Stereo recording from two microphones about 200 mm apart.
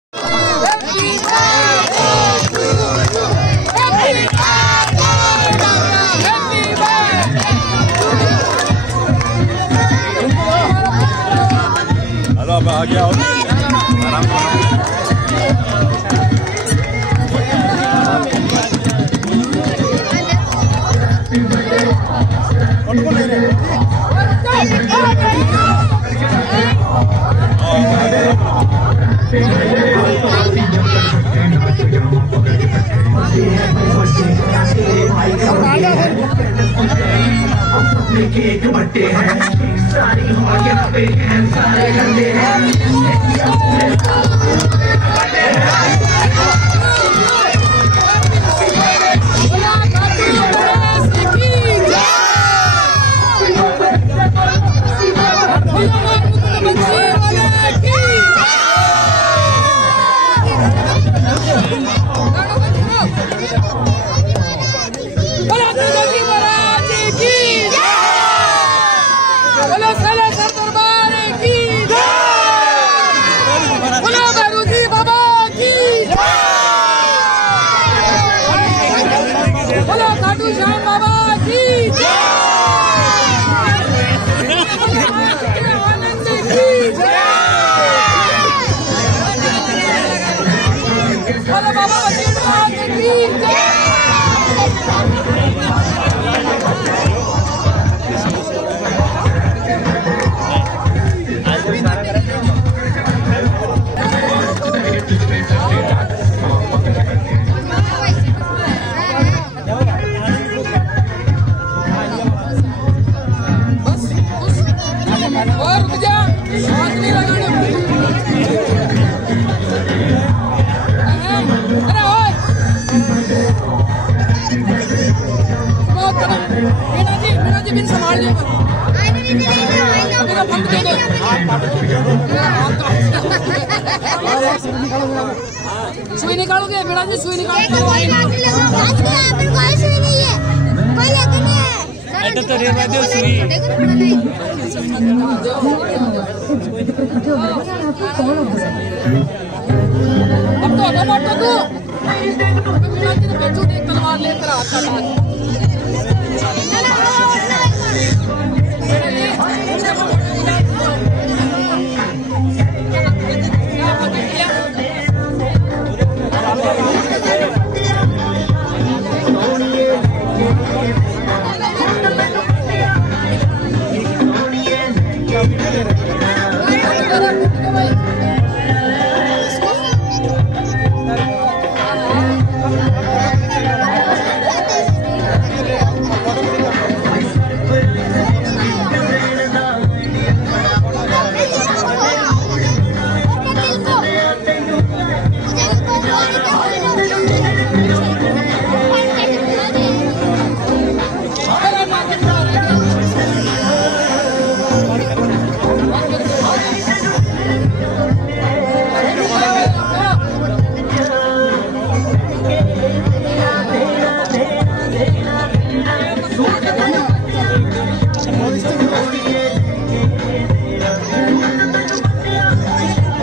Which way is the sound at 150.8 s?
30° left (ahead or behind).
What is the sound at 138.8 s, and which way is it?
A child's voice, 20° right (ahead or behind).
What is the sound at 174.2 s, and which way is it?
Music, 50° right (ahead or behind).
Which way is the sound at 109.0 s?
45° right (ahead or behind).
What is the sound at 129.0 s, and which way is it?
Music, 50° right (ahead or behind).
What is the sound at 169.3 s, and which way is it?
Music, 40° right (ahead or behind).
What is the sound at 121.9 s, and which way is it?
Music, 25° left (ahead or behind).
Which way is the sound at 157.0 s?
35° right (ahead or behind).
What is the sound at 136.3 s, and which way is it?
Speech, 20° left (ahead or behind).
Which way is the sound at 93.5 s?
50° right (ahead or behind).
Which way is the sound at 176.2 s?
50° right (ahead or behind).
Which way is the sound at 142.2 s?
35° right (ahead or behind).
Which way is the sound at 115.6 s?
25° left (ahead or behind).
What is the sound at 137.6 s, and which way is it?
Speech, 45° right (ahead or behind).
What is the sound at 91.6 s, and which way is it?
Music, 5° left (ahead or behind).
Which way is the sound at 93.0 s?
25° right (ahead or behind).